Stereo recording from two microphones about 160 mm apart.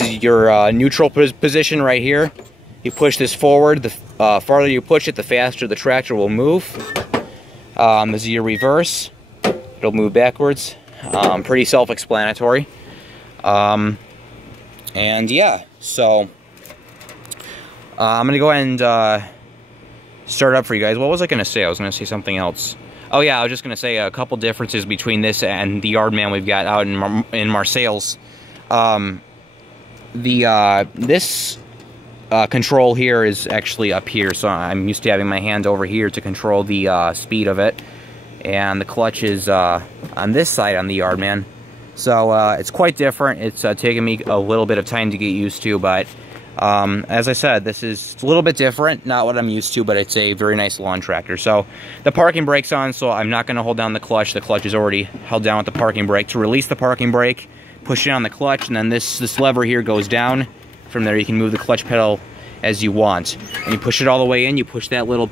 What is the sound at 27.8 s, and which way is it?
Speech, 20° right (ahead or behind).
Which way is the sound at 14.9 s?
40° right (ahead or behind).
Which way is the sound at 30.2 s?
20° right (ahead or behind).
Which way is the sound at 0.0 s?
Centre (ahead or behind).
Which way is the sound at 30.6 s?
Centre (ahead or behind).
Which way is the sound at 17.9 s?
25° right (ahead or behind).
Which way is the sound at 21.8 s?
10° right (ahead or behind).